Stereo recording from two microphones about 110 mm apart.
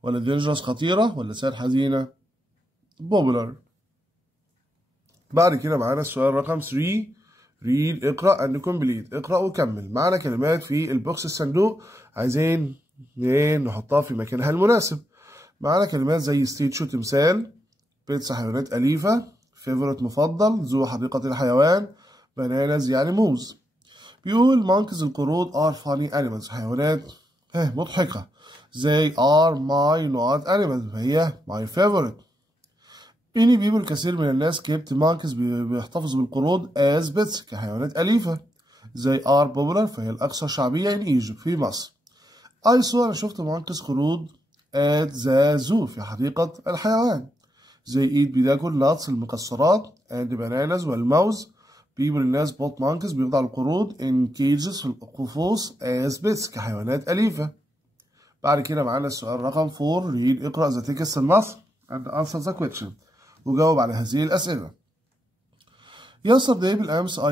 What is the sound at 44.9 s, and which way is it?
Speech, 40° right (ahead or behind).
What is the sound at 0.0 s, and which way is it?
A man's voice, 50° right (ahead or behind).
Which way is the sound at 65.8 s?
50° right (ahead or behind).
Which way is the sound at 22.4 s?
35° right (ahead or behind).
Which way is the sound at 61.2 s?
25° right (ahead or behind).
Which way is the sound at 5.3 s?
30° right (ahead or behind).